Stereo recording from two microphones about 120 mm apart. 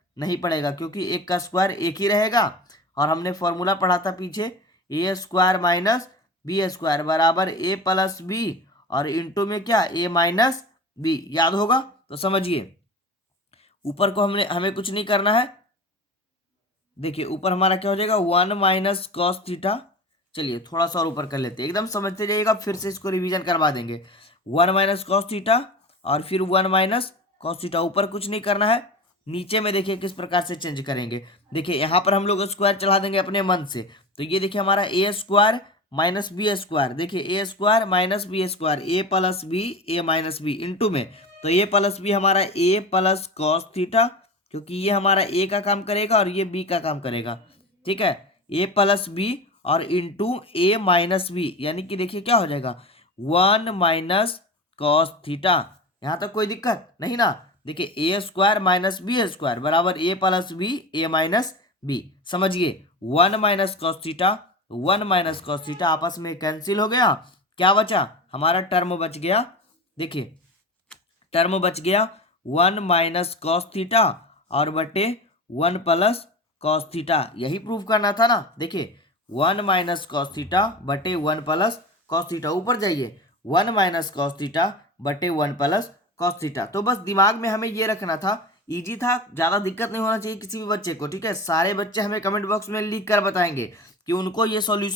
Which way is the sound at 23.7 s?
45° left (ahead or behind).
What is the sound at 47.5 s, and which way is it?
Speech, 50° left (ahead or behind).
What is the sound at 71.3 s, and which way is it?
Speech, 60° left (ahead or behind).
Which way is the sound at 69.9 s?
45° left (ahead or behind).